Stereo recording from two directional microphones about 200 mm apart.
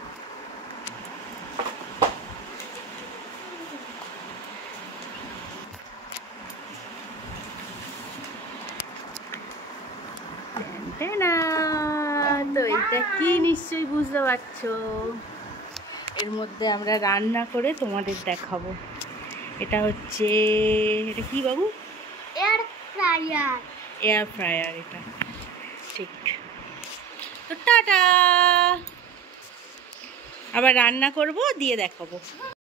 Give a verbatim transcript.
তো এটা কি নিশ্চয়ই বুঝতে পারছো, এর মধ্যে আমরা রান্না করে তোমাদের দেখাবো। এটা হচ্ছে, এটা কি বাবু? Air fryer. এয়ার ফ্রায়ার এটা, ঠিক। তো টাটা, আবার রান্না করব, দিয়ে দেখাবো।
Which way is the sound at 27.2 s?
5° left (ahead or behind).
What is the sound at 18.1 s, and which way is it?
Speech, 5° right (ahead or behind).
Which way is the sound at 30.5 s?
10° left (ahead or behind).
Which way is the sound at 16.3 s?
20° left (ahead or behind).